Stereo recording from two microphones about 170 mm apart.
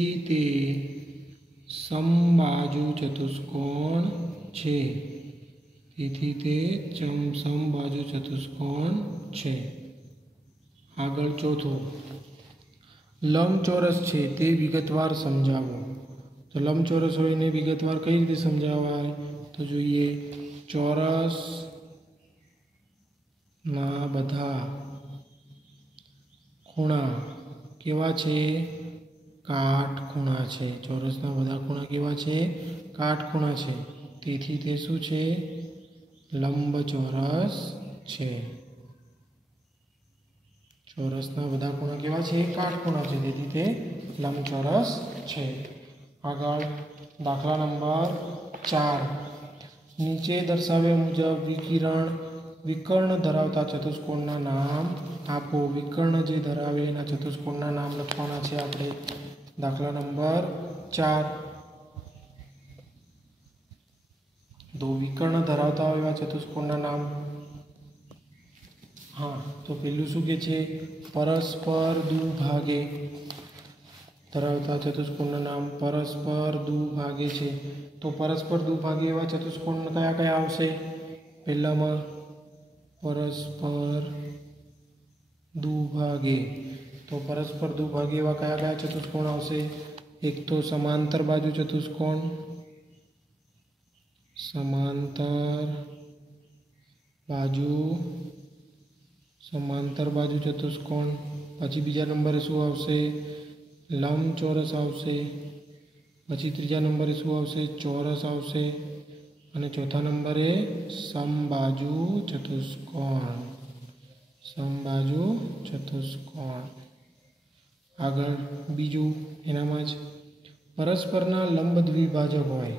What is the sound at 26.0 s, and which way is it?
Bird, 30° right (ahead or behind).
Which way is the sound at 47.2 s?
25° right (ahead or behind).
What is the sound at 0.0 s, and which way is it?
Mantra, 40° right (ahead or behind).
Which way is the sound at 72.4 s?
25° right (ahead or behind).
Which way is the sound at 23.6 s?
30° right (ahead or behind).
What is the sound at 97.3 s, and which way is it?
A man's voice, 30° right (ahead or behind).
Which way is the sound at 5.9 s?
35° right (ahead or behind).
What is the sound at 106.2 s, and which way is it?
A man's voice, 30° right (ahead or behind).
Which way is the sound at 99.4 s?
30° right (ahead or behind).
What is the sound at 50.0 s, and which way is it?
A man's voice, 25° right (ahead or behind).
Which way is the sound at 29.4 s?
30° right (ahead or behind).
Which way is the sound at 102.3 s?
25° right (ahead or behind).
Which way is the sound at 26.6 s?
30° right (ahead or behind).